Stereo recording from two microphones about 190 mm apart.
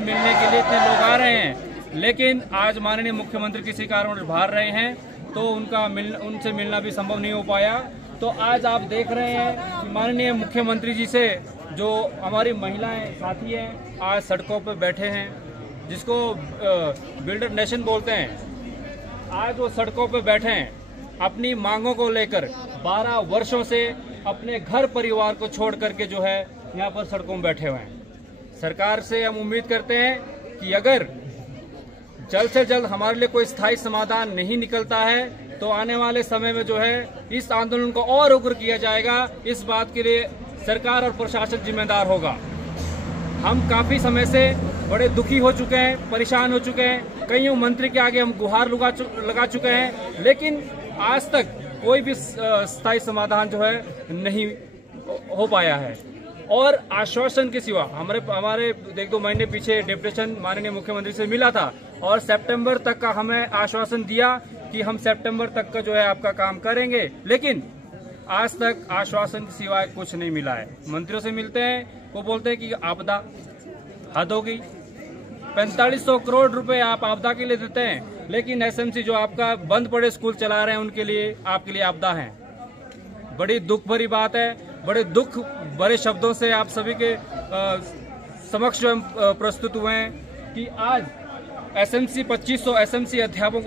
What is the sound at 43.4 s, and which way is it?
A man's voice, 20° right (ahead or behind).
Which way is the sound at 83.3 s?
25° right (ahead or behind).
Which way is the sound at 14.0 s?
20° right (ahead or behind).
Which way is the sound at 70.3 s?
20° right (ahead or behind).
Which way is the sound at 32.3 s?
20° right (ahead or behind).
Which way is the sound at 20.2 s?
25° right (ahead or behind).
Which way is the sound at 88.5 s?
25° right (ahead or behind).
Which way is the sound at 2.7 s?
25° right (ahead or behind).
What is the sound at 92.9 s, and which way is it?
A man's voice, 20° right (ahead or behind).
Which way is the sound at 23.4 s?
25° right (ahead or behind).